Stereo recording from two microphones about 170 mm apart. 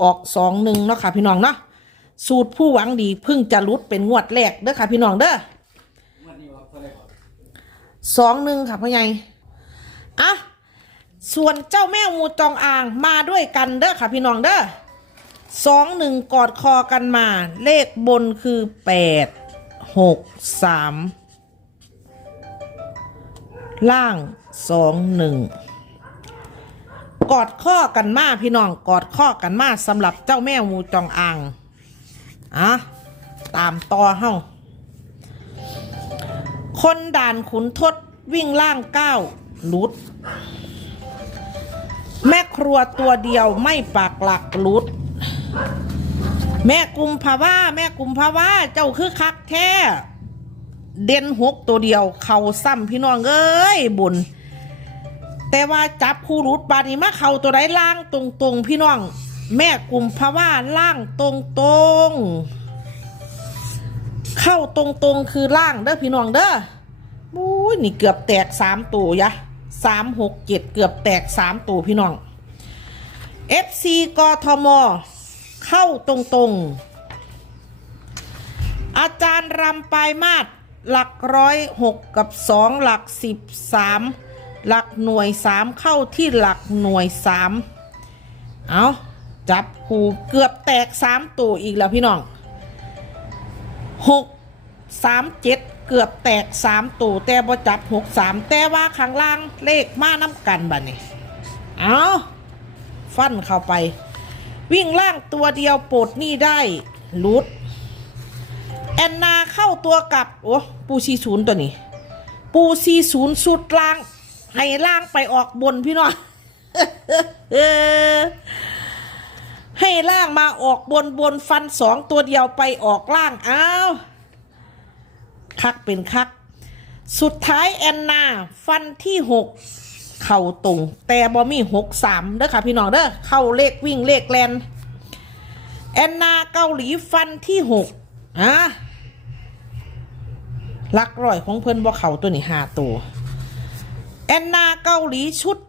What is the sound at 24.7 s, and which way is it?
Speech, 50° left (ahead or behind).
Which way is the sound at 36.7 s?
45° left (ahead or behind).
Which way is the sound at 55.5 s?
40° left (ahead or behind).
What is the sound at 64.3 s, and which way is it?
A woman's voice, 45° left (ahead or behind).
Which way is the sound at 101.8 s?
30° left (ahead or behind).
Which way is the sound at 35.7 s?
30° left (ahead or behind).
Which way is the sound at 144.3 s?
35° left (ahead or behind).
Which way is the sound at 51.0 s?
50° left (ahead or behind).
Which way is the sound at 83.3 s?
45° left (ahead or behind).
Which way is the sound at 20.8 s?
50° left (ahead or behind).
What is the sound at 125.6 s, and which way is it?
A woman's voice, 35° left (ahead or behind).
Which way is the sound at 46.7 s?
35° left (ahead or behind).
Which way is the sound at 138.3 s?
35° left (ahead or behind).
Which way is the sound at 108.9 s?
40° left (ahead or behind).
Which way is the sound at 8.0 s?
20° left (ahead or behind).